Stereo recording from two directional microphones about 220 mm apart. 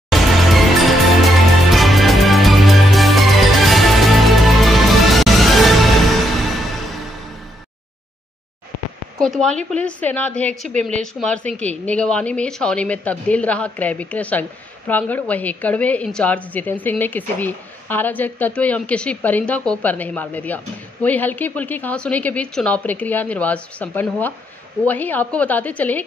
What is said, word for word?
कोतवाली पुलिस सेनाध्यक्ष बिमलेश कुमार सिंह की निगरानी में छावनी में तब्दील रहा क्रय विक्रय संघ प्रांगण। वही कड़वे इंचार्ज जितेंद्र सिंह ने किसी भी अराजक तत्व एवं किसी परिंदा को पर नहीं मारने दिया। वही हल्की फुल्की कहासुनी के बीच चुनाव प्रक्रिया निर्वाचन संपन्न हुआ। वही आपको बताते चले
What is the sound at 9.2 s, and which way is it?
A woman's voice, centre (ahead or behind).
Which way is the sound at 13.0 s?
5° left (ahead or behind).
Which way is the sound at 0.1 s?
Centre (ahead or behind).